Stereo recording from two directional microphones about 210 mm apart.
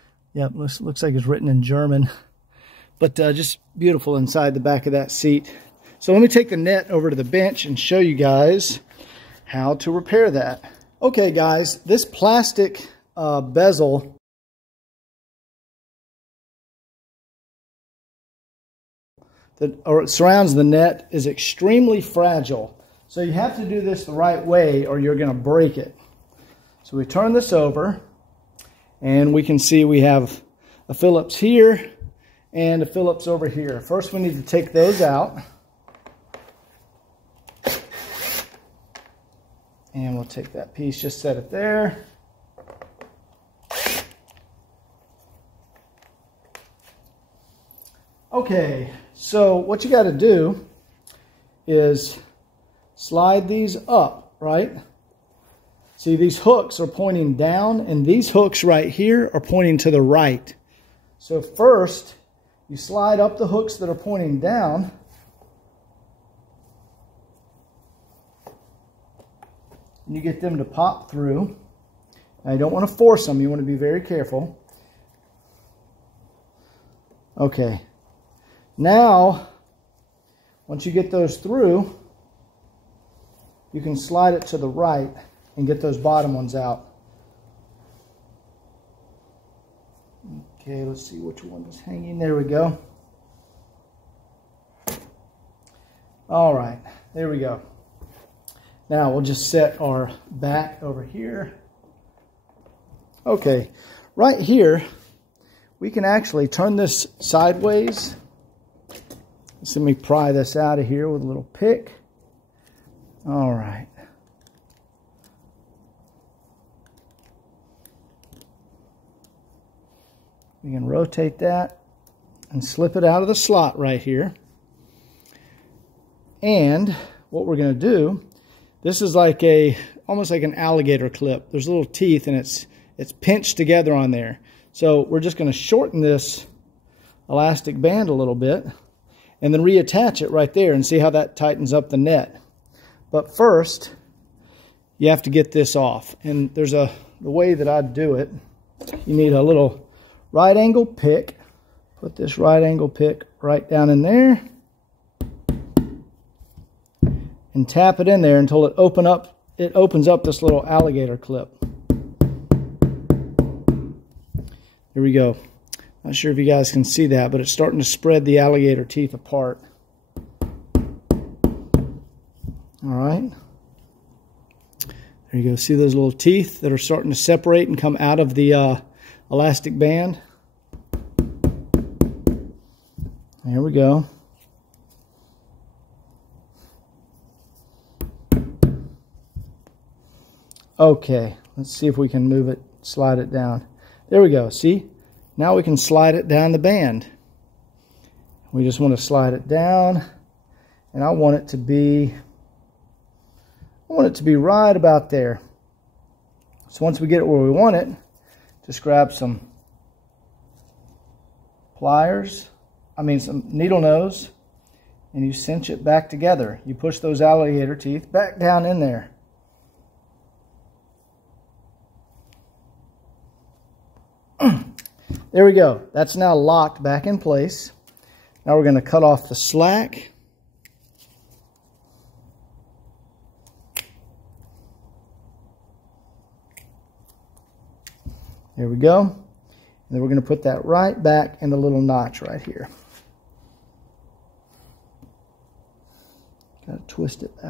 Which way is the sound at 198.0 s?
25° left (ahead or behind).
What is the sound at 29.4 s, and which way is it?
Speech, 30° left (ahead or behind).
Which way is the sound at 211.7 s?
10° left (ahead or behind).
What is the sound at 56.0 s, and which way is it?
Speech, 25° left (ahead or behind).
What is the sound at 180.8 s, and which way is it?
Knock, 10° right (ahead or behind).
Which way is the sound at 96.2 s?
10° left (ahead or behind).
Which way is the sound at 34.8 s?
Centre (ahead or behind).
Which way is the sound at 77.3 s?
20° left (ahead or behind).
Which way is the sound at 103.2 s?
10° left (ahead or behind).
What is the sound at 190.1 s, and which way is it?
Speech, 15° left (ahead or behind).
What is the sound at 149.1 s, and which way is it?
A man's voice, 30° left (ahead or behind).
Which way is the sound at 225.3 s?
20° left (ahead or behind).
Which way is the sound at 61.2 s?
20° left (ahead or behind).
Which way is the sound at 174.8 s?
35° left (ahead or behind).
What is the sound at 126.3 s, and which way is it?
Speech, 25° left (ahead or behind).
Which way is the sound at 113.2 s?
5° left (ahead or behind).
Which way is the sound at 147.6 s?
Centre (ahead or behind).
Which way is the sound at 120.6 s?
10° left (ahead or behind).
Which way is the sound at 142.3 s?
15° left (ahead or behind).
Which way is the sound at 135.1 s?
30° left (ahead or behind).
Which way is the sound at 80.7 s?
15° left (ahead or behind).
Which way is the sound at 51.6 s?
25° left (ahead or behind).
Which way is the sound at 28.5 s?
15° left (ahead or behind).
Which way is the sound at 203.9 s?
20° left (ahead or behind).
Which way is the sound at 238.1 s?
15° left (ahead or behind).